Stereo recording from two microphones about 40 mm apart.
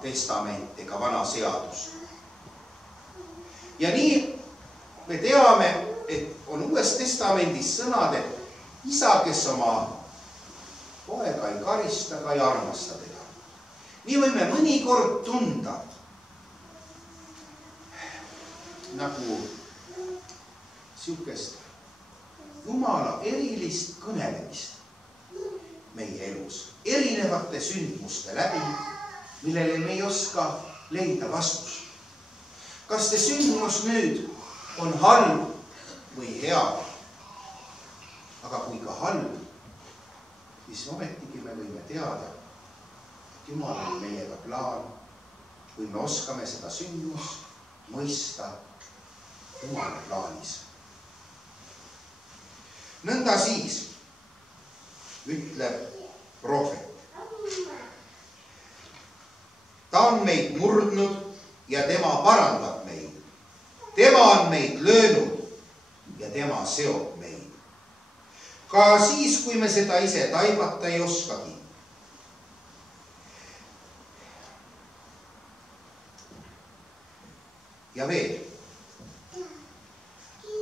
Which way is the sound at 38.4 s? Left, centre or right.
Centre.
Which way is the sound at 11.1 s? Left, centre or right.
Centre.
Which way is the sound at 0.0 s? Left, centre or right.
Centre.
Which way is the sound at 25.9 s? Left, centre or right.
Centre.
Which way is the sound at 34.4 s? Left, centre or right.
Centre.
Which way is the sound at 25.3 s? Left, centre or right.
Centre.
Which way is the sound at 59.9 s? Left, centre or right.
Centre.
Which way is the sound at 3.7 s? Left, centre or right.
Centre.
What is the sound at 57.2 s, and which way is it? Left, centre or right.
Dog, centre.